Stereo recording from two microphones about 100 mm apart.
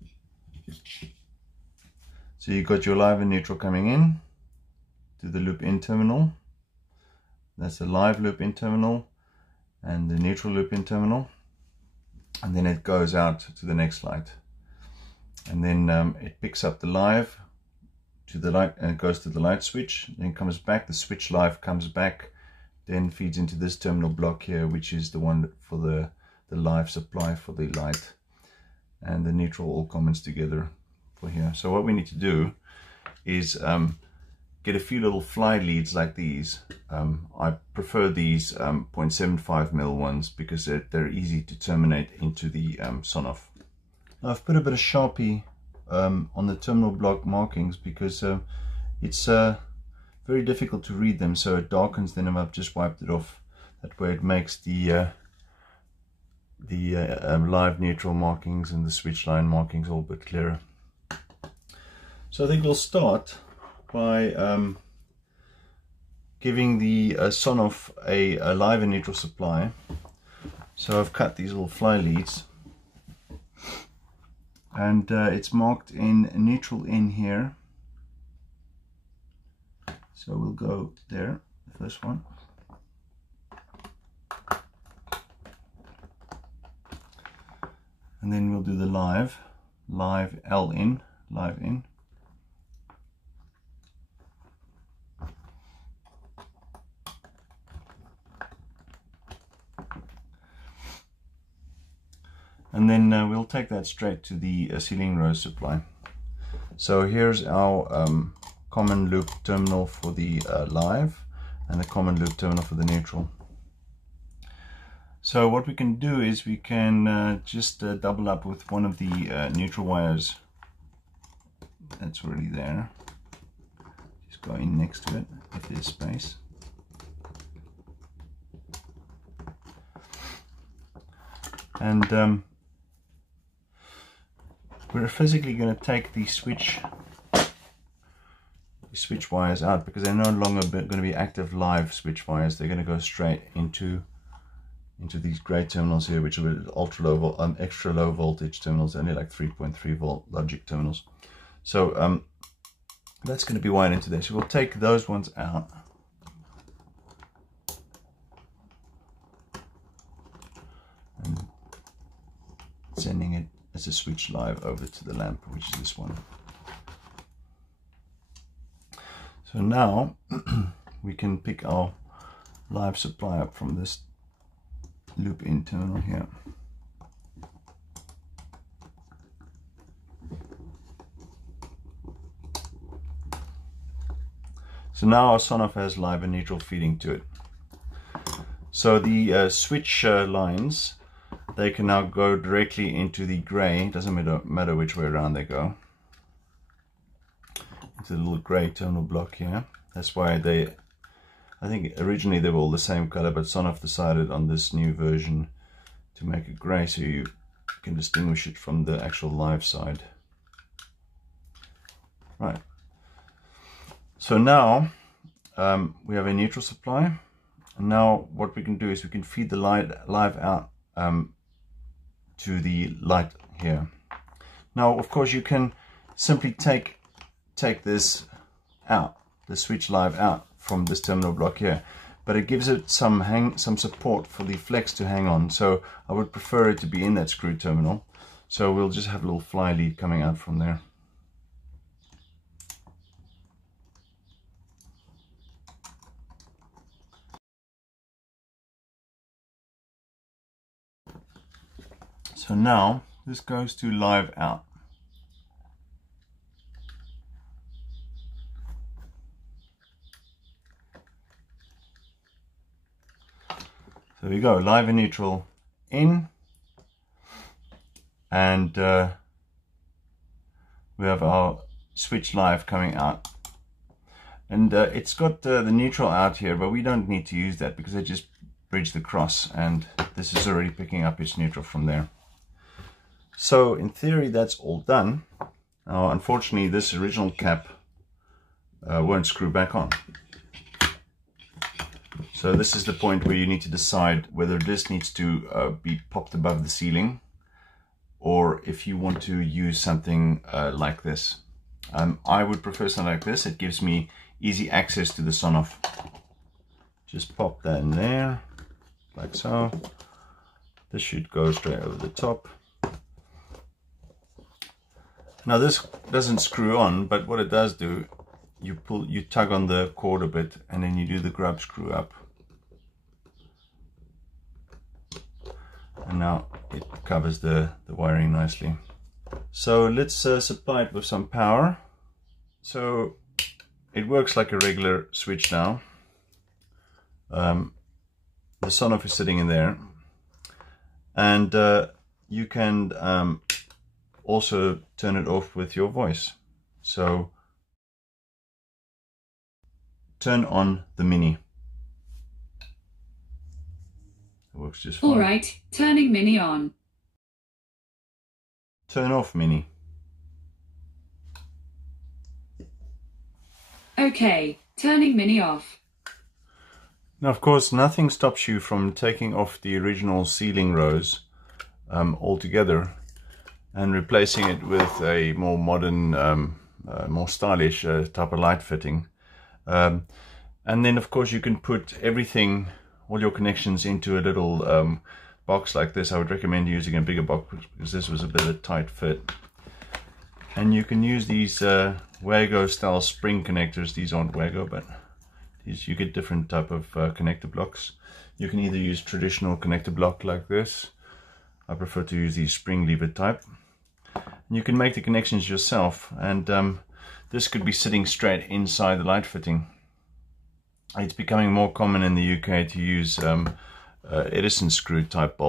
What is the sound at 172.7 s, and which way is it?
Speech, 20° left (ahead or behind).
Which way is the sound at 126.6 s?
5° left (ahead or behind).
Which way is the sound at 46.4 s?
40° left (ahead or behind).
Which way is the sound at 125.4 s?
5° left (ahead or behind).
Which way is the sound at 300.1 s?
10° left (ahead or behind).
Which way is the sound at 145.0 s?
40° left (ahead or behind).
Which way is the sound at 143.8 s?
20° left (ahead or behind).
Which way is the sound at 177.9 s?
5° left (ahead or behind).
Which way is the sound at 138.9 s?
25° left (ahead or behind).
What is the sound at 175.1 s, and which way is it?
Speech, 30° left (ahead or behind).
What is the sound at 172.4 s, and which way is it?
Typing, 5° left (ahead or behind).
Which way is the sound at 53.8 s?
30° left (ahead or behind).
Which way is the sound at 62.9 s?
45° left (ahead or behind).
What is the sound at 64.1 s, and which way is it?
Speech, 90° left.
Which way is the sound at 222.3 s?
25° left (ahead or behind).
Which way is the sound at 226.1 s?
25° left (ahead or behind).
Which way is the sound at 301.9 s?
20° left (ahead or behind).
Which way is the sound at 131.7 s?
20° left (ahead or behind).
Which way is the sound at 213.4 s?
20° left (ahead or behind).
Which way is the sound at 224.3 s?
20° left (ahead or behind).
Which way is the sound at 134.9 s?
15° left (ahead or behind).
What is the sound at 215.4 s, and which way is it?
Speech, 20° left (ahead or behind).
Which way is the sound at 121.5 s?
5° left (ahead or behind).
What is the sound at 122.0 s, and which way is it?
Speech, 20° left (ahead or behind).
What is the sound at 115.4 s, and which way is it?
Speech, 15° left (ahead or behind).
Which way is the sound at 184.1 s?
20° left (ahead or behind).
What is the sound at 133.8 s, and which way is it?
Gasp, 10° left (ahead or behind).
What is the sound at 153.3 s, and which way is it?
Speech, 30° left (ahead or behind).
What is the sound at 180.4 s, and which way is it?
Scratch, 5° left (ahead or behind).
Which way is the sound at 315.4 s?
20° left (ahead or behind).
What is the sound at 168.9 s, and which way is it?
Speech, 20° left (ahead or behind).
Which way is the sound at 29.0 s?
35° left (ahead or behind).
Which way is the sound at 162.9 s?
30° left (ahead or behind).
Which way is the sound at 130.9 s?
15° left (ahead or behind).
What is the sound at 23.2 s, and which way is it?
Speech, 35° left (ahead or behind).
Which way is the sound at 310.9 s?
20° left (ahead or behind).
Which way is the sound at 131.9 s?
20° left (ahead or behind).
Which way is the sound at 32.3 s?
5° left (ahead or behind).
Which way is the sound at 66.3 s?
25° left (ahead or behind).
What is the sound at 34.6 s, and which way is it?
Speech, 25° left (ahead or behind).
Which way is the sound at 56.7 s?
25° left (ahead or behind).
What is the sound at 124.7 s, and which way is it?
Speech, 25° left (ahead or behind).